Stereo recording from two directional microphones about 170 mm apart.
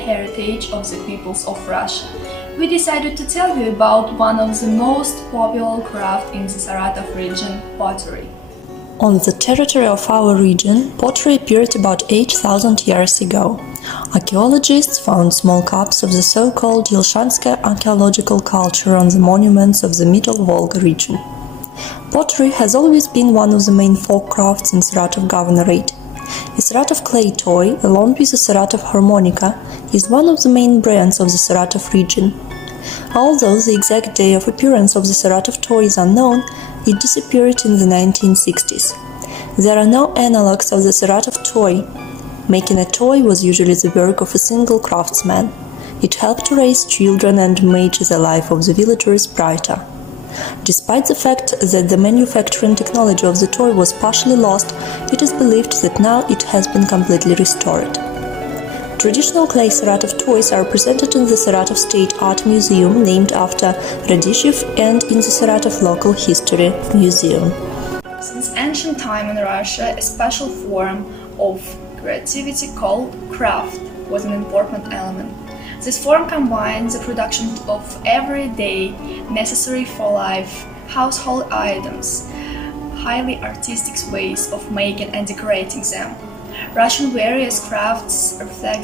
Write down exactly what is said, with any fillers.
heritage of the peoples of Russia. We decided to tell you about one of the most popular crafts in the Saratov region, pottery. On the territory of our region, pottery appeared about eight thousand years ago. Archaeologists found small cups of the so-called Yelchanskaya archaeological culture on the monuments of the Middle Volga region. Pottery has always been one of the main folk crafts in Saratov Governorate. A Saratov clay toy, along with the Saratov harmonica, is one of the main brands of the Saratov region. Although the exact day of appearance of the Saratov toy is unknown, it disappeared in the nineteen sixties. There are no analogues of the Saratov toy. Making a toy was usually the work of a single craftsman. It helped to raise children and made the life of the villagers brighter. Despite the fact that the manufacturing technology of the toy was partially lost, it is believed that now it has been completely restored. Traditional clay Saratov toys are presented in the Saratov State Art Museum, named after Radishchev, and in the Saratov Local History Museum. Since ancient time in Russia, a special form of creativity called craft was an important element. This form combines the production of everyday, necessary for life, household items, highly artistic ways of making and decorating them. Russian various crafts reflect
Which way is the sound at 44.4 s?
40° left (ahead or behind).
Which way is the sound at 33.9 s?
35° left (ahead or behind).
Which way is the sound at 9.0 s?
40° left (ahead or behind).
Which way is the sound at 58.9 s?
35° left (ahead or behind).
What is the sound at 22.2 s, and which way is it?
Speech, 35° left (ahead or behind).